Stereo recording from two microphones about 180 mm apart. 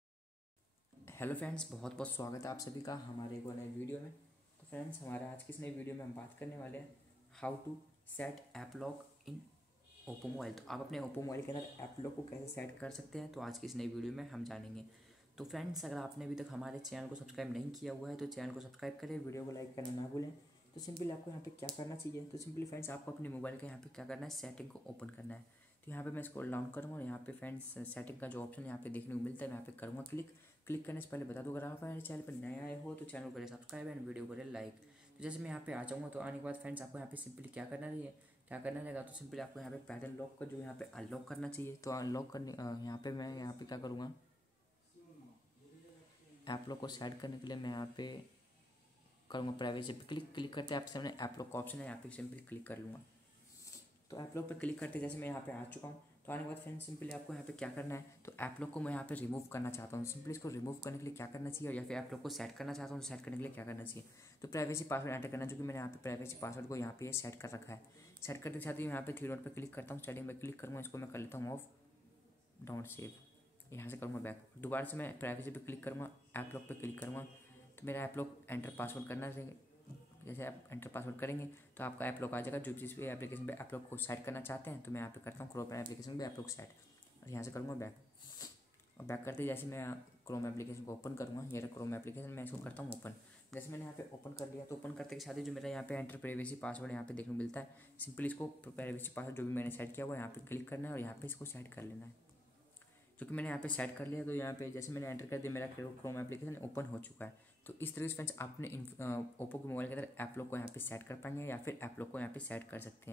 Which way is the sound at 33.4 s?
5° right (ahead or behind).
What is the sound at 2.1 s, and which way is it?
Speech, 15° left (ahead or behind).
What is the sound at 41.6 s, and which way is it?
Speech, 15° left (ahead or behind).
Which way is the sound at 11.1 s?
15° left (ahead or behind).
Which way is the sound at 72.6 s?
15° left (ahead or behind).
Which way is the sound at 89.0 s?
15° left (ahead or behind).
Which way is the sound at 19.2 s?
15° left (ahead or behind).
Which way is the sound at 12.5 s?
5° left (ahead or behind).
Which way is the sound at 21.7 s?
15° left (ahead or behind).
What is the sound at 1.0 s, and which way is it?
Speech, 10° left (ahead or behind).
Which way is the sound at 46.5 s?
25° left (ahead or behind).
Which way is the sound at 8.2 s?
Centre (ahead or behind).